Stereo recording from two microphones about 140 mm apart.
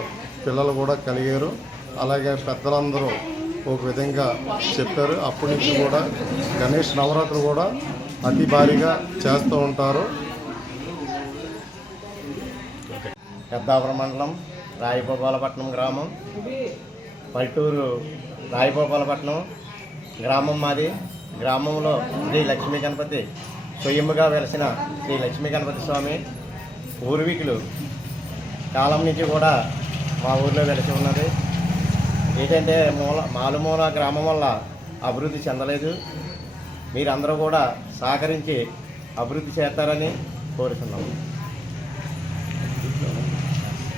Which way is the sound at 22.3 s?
15° left (ahead or behind).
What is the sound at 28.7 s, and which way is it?
Speech, 15° left (ahead or behind).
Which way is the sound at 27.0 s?
15° left (ahead or behind).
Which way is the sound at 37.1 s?
15° left (ahead or behind).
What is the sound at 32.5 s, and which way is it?
Speech, 15° left (ahead or behind).